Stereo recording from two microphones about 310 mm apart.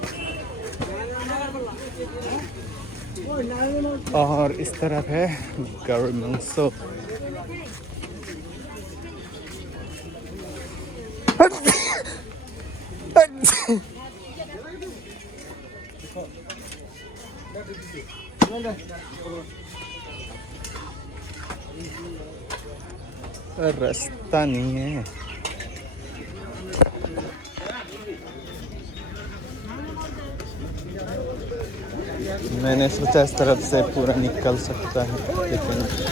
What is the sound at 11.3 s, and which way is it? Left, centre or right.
Cough, centre.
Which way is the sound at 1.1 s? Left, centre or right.
Left.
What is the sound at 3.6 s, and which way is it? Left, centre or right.
Speech, left.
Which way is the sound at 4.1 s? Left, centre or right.
Centre.